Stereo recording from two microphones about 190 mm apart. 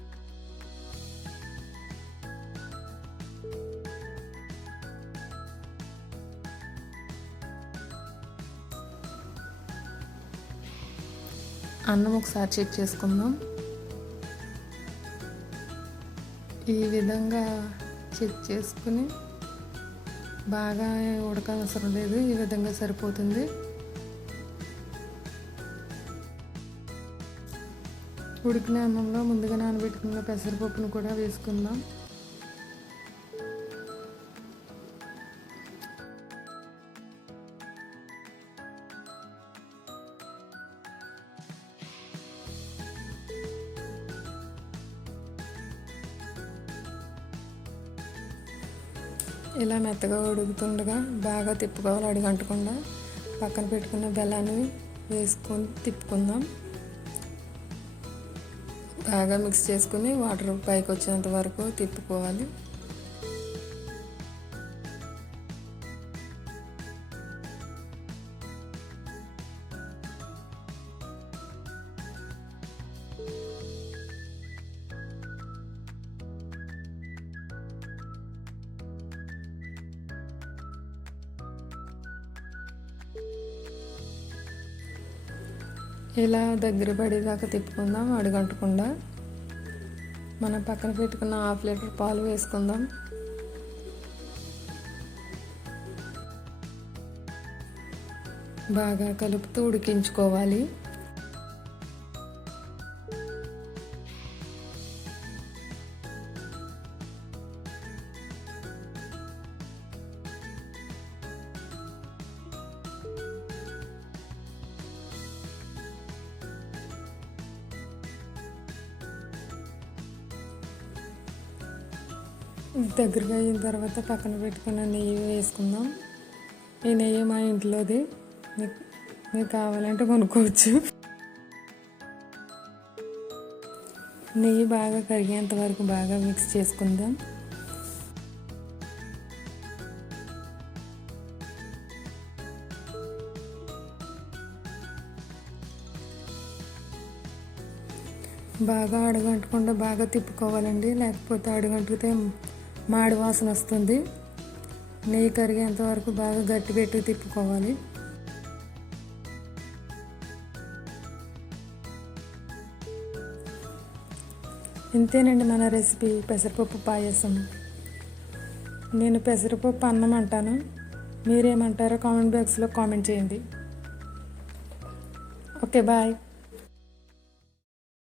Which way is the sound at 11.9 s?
5° left (ahead or behind).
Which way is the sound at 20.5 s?
Centre (ahead or behind).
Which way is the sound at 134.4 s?
10° left (ahead or behind).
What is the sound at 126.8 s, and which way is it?
Speech, 10° left (ahead or behind).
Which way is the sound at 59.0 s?
10° left (ahead or behind).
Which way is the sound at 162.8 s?
Centre (ahead or behind).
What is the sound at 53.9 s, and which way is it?
Speech, 5° left (ahead or behind).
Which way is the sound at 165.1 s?
10° left (ahead or behind).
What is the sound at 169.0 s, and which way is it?
A woman's voice, 10° left (ahead or behind).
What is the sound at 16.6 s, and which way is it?
A woman's voice, 5° left (ahead or behind).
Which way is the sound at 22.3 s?
5° left (ahead or behind).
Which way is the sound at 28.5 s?
5° right (ahead or behind).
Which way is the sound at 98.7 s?
10° left (ahead or behind).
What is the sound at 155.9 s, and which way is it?
Speech, 15° left (ahead or behind).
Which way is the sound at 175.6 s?
10° left (ahead or behind).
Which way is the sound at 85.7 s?
10° left (ahead or behind).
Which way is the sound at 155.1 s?
15° left (ahead or behind).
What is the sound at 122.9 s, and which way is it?
Speech, 10° left (ahead or behind).